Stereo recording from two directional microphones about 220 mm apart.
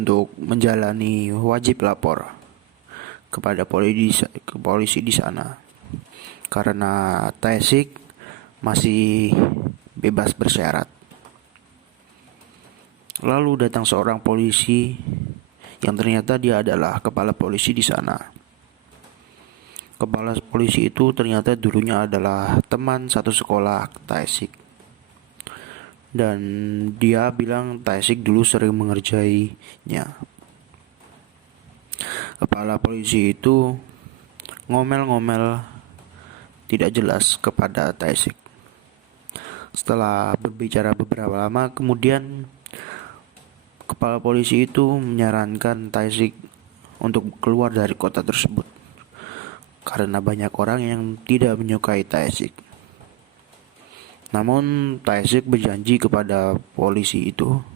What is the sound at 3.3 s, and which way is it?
Speech, 45° right (ahead or behind).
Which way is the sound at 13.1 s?
45° right (ahead or behind).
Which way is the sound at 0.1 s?
45° right (ahead or behind).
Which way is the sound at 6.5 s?
45° right (ahead or behind).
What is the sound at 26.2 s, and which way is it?
Speech, 45° right (ahead or behind).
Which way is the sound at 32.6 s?
45° right (ahead or behind).